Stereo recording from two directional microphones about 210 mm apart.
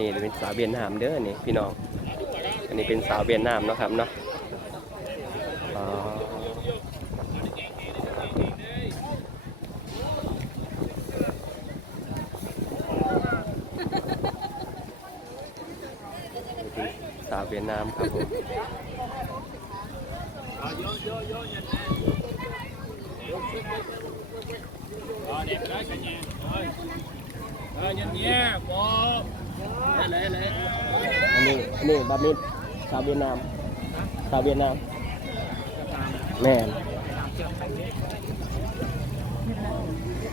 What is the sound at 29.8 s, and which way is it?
Speech, 45° right (ahead or behind).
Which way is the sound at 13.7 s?
50° left (ahead or behind).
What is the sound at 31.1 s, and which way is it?
Speech, 55° right (ahead or behind).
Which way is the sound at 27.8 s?
55° left (ahead or behind).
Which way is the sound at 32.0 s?
20° left (ahead or behind).